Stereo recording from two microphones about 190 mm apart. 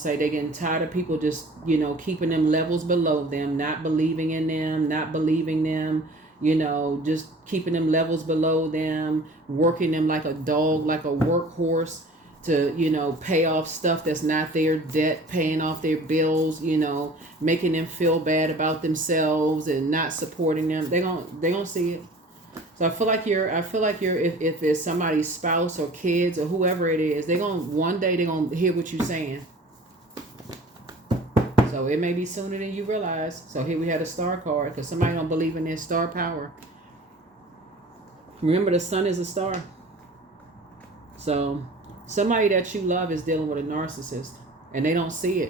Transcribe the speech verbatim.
say they're getting tired of people just, you know, keeping them levels below them, not believing in them, not believing them, you know, just keeping them levels below them, working them like a dog, like a workhorse to, you know, pay off stuff that's not their debt, paying off their bills, you know, making them feel bad about themselves and not supporting them. They're gonna, they're gonna see it. So I feel like you're, I feel like you're, if, if it's somebody's spouse or kids or whoever it is, they're gonna, one day they're gonna hear what you're saying. So it may be sooner than you realize. So here we had a star card because somebody don't believe in their star power. Remember, the sun is a star. So somebody that you love is dealing with a narcissist and they don't see it.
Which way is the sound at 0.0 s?
45° right (ahead or behind).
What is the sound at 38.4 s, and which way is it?
Speech, 30° right (ahead or behind).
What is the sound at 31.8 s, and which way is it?
Speech, 40° right (ahead or behind).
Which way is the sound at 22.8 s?
40° right (ahead or behind).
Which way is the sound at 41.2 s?
35° right (ahead or behind).